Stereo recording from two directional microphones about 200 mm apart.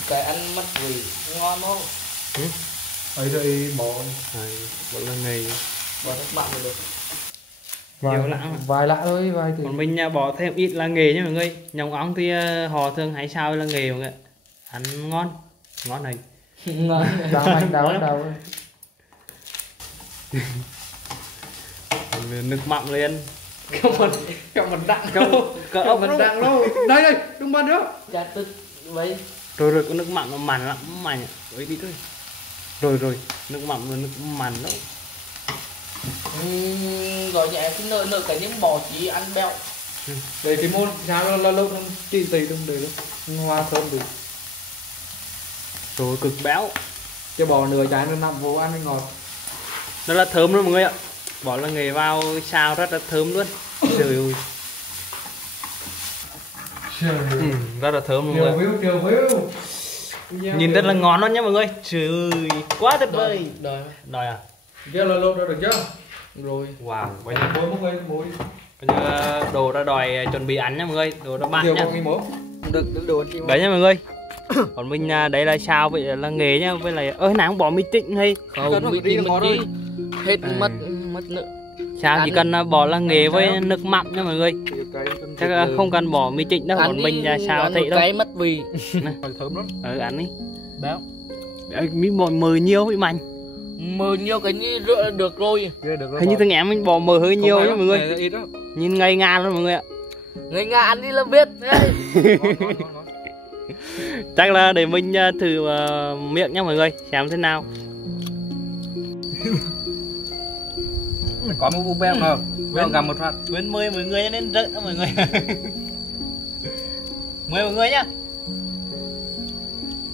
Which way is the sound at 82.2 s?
5° right (ahead or behind).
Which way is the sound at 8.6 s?
25° left (ahead or behind).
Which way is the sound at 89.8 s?
Centre (ahead or behind).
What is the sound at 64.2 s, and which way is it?
Speech, centre (ahead or behind).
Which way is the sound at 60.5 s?
Centre (ahead or behind).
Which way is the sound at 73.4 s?
5° right (ahead or behind).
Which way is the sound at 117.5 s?
Centre (ahead or behind).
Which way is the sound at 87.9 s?
25° right (ahead or behind).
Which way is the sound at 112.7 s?
5° right (ahead or behind).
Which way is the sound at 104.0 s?
5° right (ahead or behind).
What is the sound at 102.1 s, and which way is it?
Speech, 45° right (ahead or behind).